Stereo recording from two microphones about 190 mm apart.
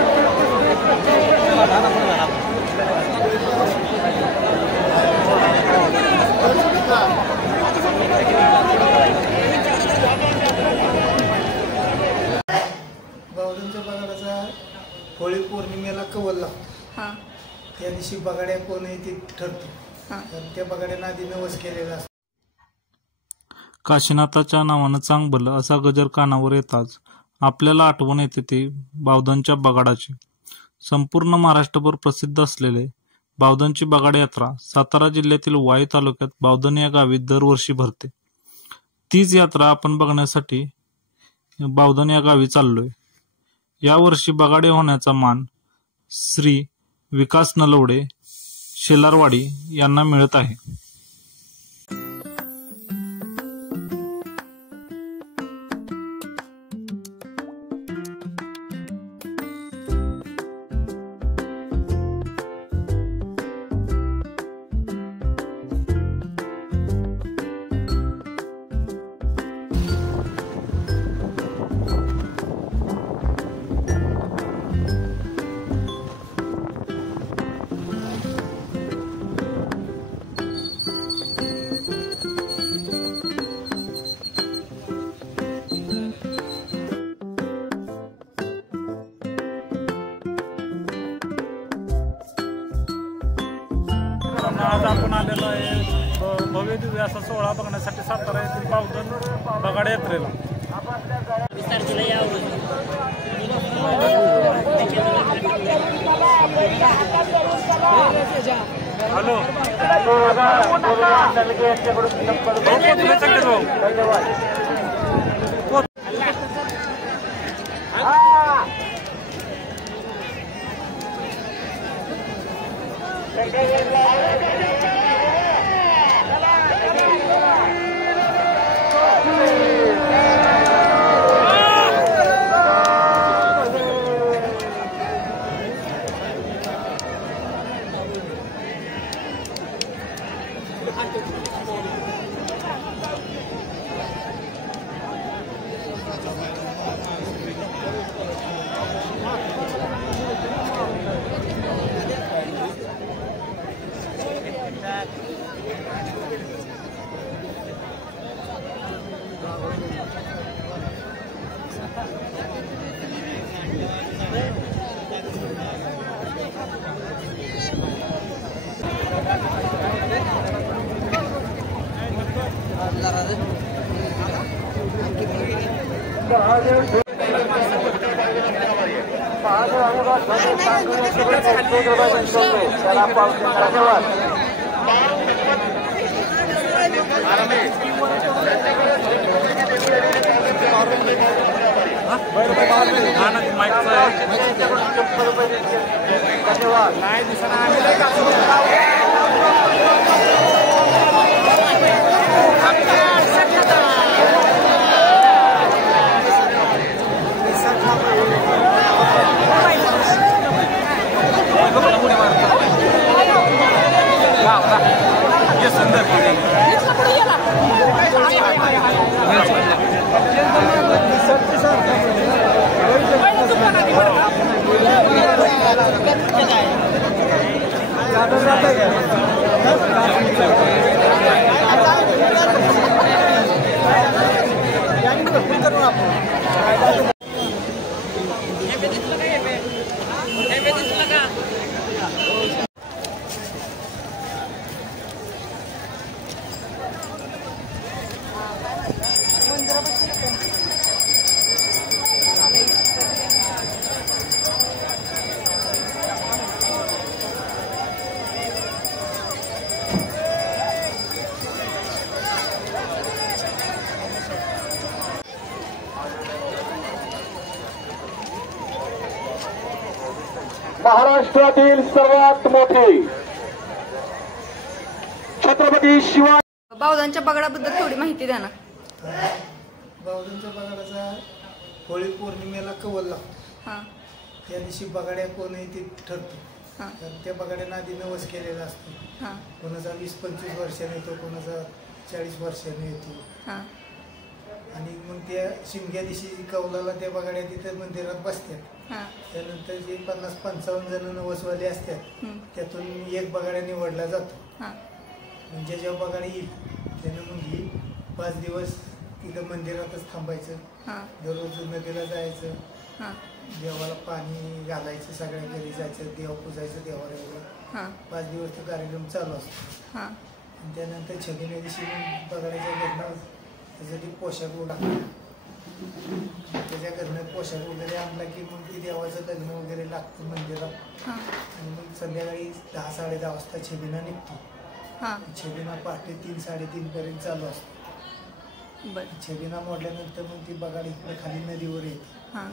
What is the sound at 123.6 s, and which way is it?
Chatter, 45° left (ahead or behind).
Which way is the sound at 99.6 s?
Centre (ahead or behind).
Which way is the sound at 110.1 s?
10° right (ahead or behind).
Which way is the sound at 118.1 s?
15° right (ahead or behind).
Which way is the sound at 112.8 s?
50° left (ahead or behind).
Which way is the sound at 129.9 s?
60° left (ahead or behind).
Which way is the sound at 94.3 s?
Centre (ahead or behind).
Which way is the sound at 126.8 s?
50° left (ahead or behind).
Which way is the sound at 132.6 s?
20° right (ahead or behind).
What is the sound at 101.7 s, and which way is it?
Speech, 50° left (ahead or behind).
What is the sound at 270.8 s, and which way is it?
A man's voice, 20° left (ahead or behind).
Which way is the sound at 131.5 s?
10° left (ahead or behind).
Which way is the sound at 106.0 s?
35° right (ahead or behind).